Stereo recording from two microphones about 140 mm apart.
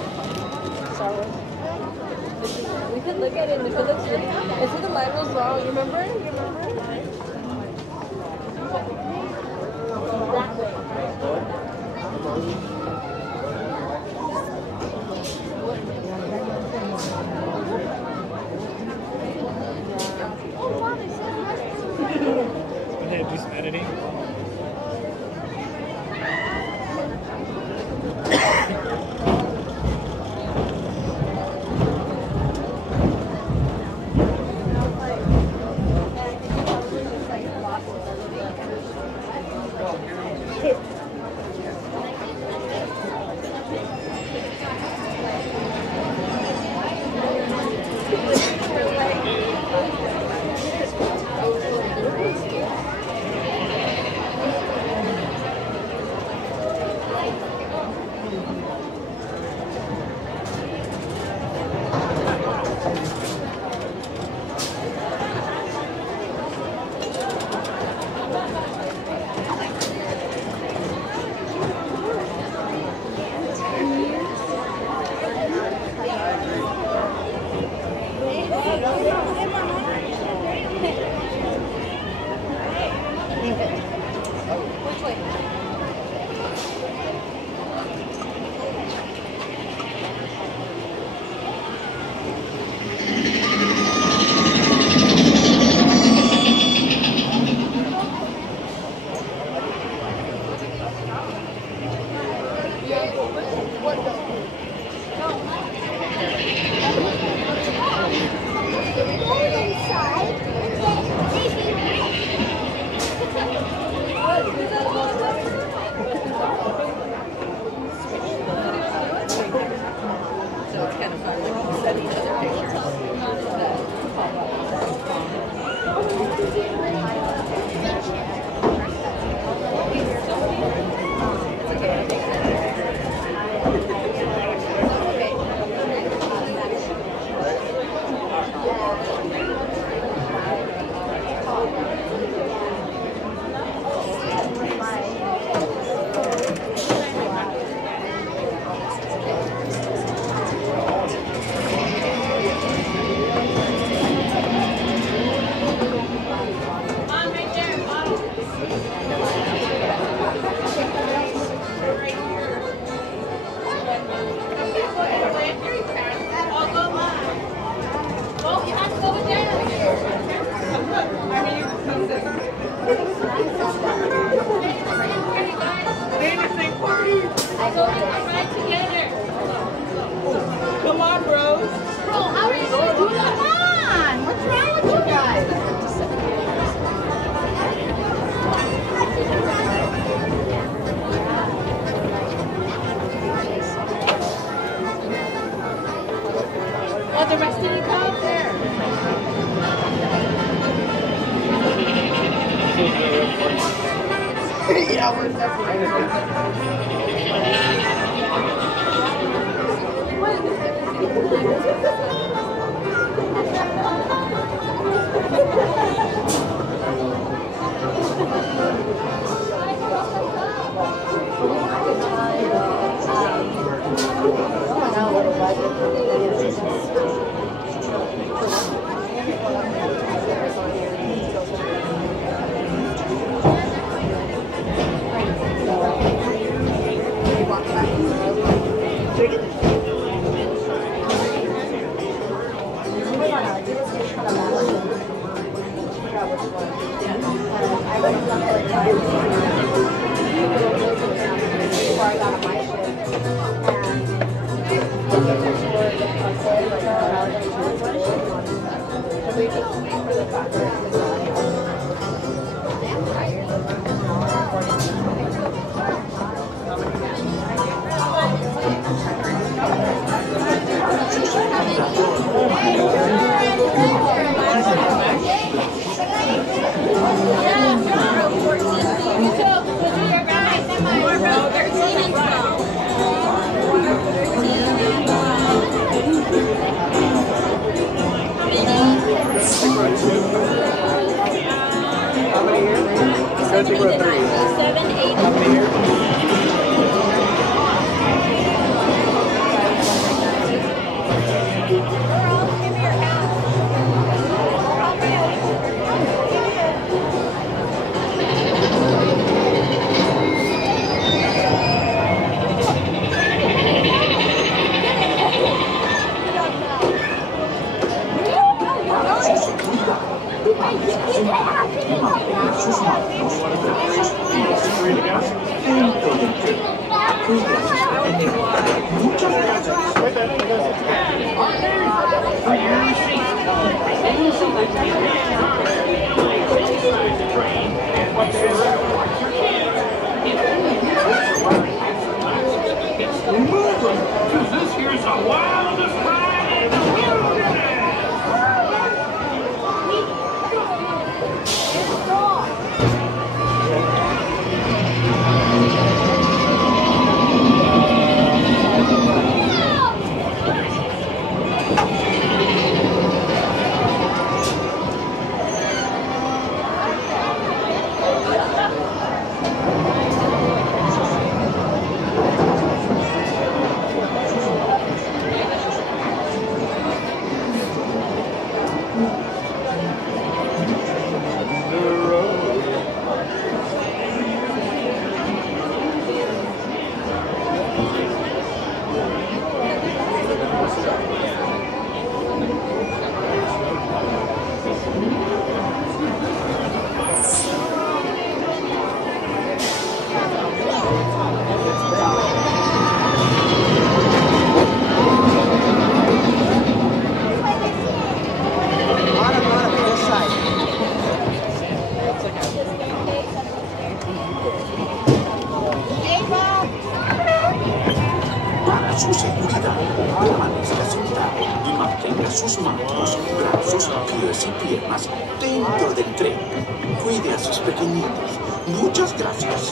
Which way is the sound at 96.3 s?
60° left (ahead or behind).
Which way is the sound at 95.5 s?
5° left (ahead or behind).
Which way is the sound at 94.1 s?
15° right (ahead or behind).